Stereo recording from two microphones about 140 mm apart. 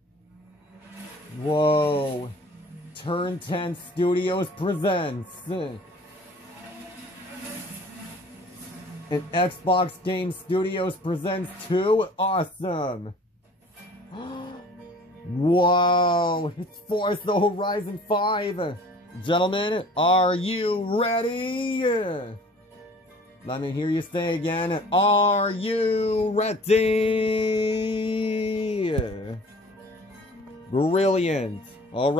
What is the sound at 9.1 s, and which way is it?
Speech, 35° left (ahead or behind).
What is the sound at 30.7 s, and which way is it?
Speech, 45° left (ahead or behind).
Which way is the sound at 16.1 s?
35° left (ahead or behind).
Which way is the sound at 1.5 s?
35° left (ahead or behind).